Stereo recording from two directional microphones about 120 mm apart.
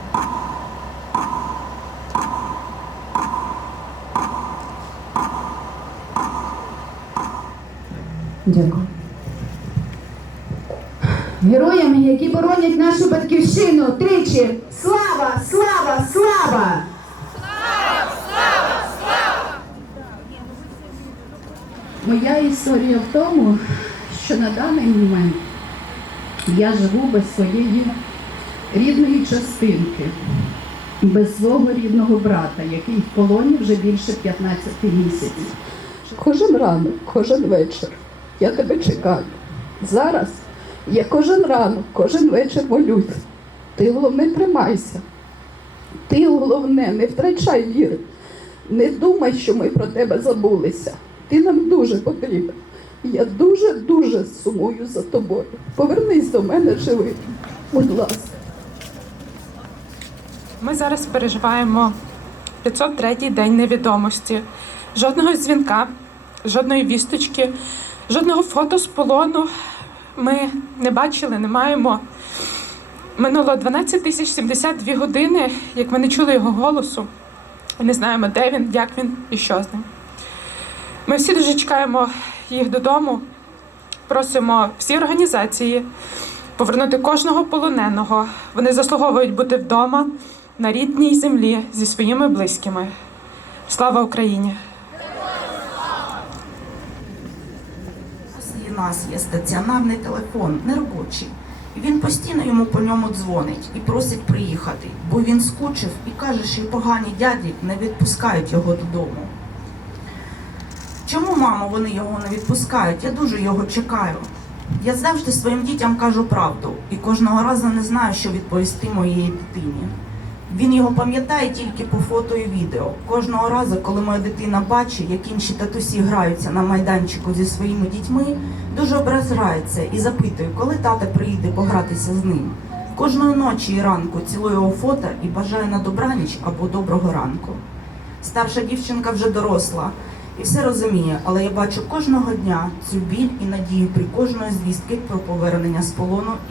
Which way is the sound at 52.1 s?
10° right (ahead or behind).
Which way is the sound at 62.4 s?
20° right (ahead or behind).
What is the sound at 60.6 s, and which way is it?
A woman's voice, 20° right (ahead or behind).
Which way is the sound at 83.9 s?
20° right (ahead or behind).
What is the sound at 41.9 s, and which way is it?
A woman's voice, 10° right (ahead or behind).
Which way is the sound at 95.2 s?
20° right (ahead or behind).